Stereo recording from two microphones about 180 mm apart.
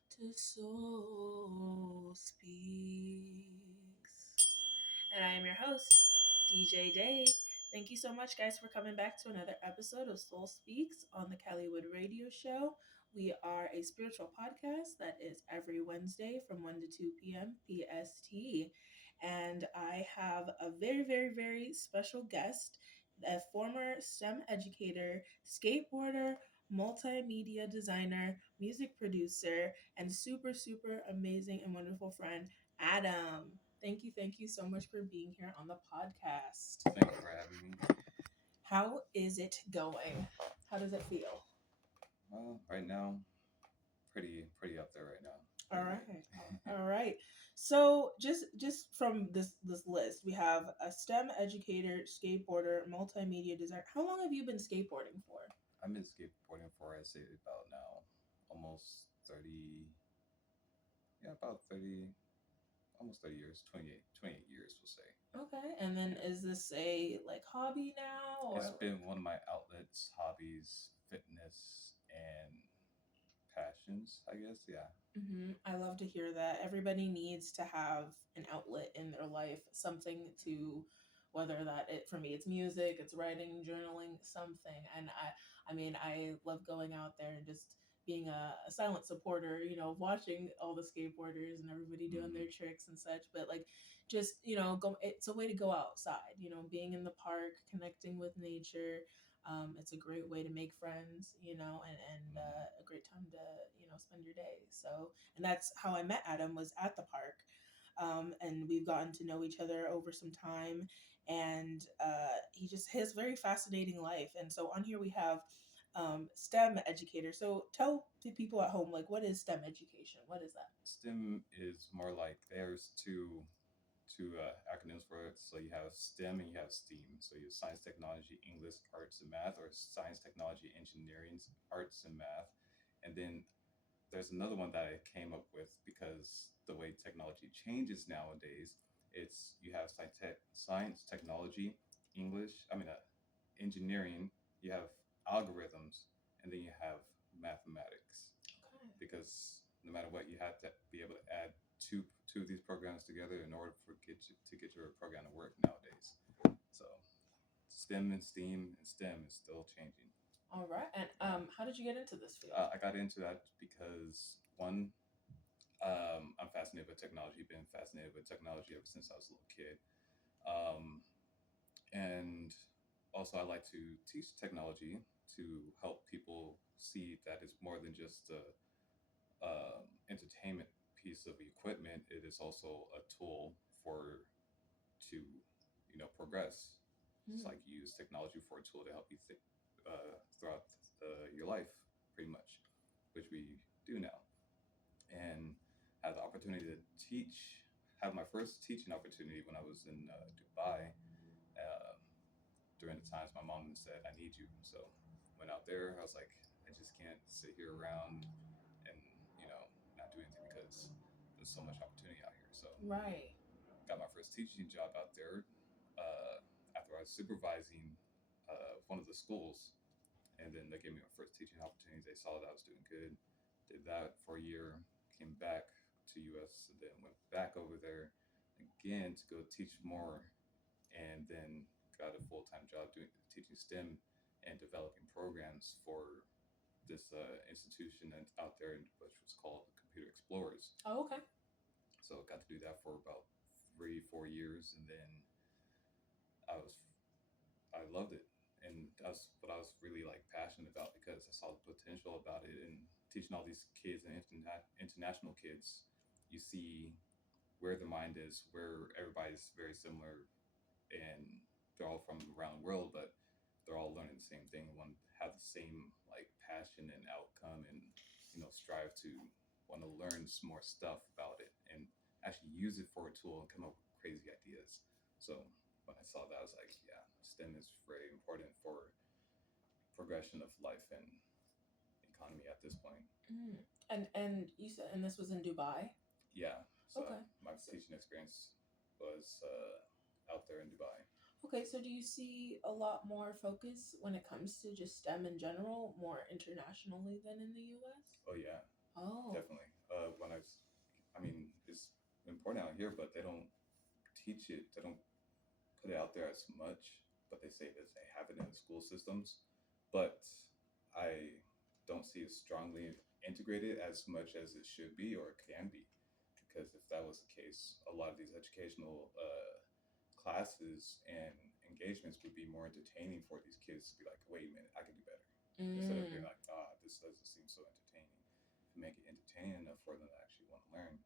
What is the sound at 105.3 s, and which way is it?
Speech, 35° right (ahead or behind).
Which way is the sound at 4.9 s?
45° right (ahead or behind).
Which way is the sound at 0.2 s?
40° right (ahead or behind).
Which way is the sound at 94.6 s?
30° right (ahead or behind).